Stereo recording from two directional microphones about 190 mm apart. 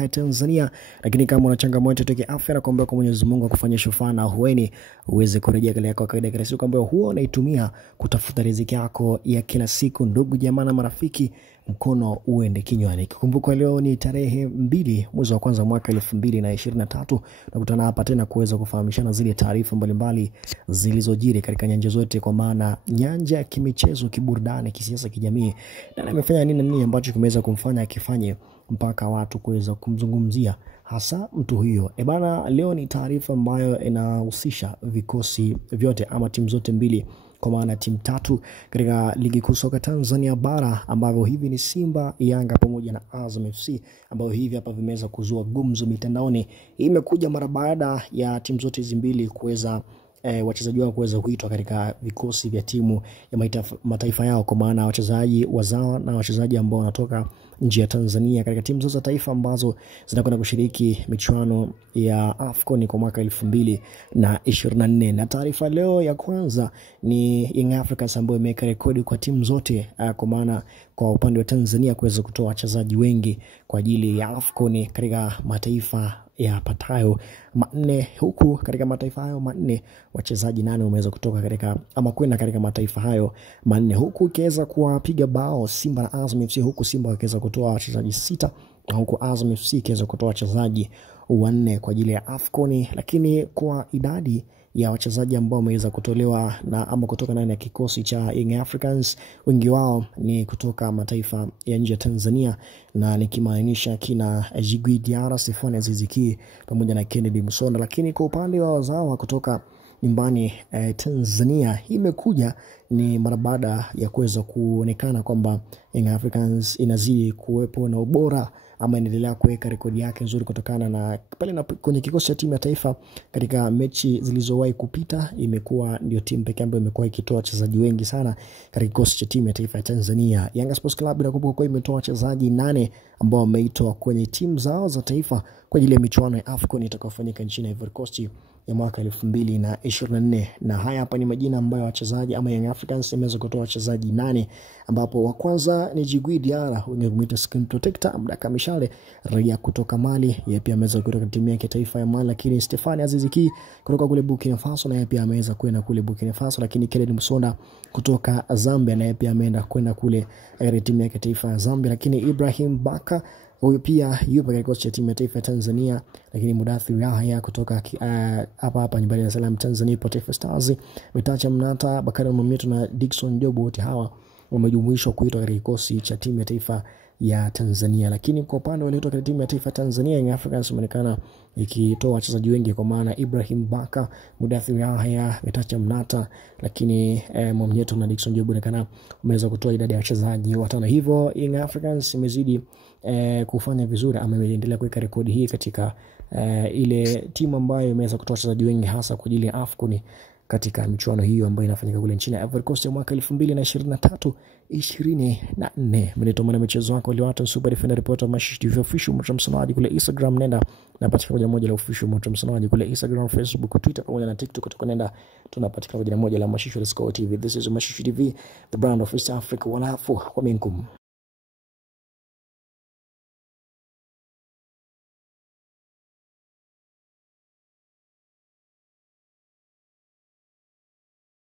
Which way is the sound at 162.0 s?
40° right (ahead or behind).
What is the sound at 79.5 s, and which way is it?
Speech, 45° right (ahead or behind).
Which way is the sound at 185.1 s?
40° right (ahead or behind).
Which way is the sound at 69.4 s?
40° right (ahead or behind).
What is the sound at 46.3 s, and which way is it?
Speech, 45° right (ahead or behind).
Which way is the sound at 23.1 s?
40° right (ahead or behind).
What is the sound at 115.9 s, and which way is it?
Speech, 40° right (ahead or behind).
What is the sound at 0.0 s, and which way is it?
Speech, 40° right (ahead or behind).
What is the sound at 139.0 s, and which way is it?
Speech, 40° right (ahead or behind).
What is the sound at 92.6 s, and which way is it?
Speech, 40° right (ahead or behind).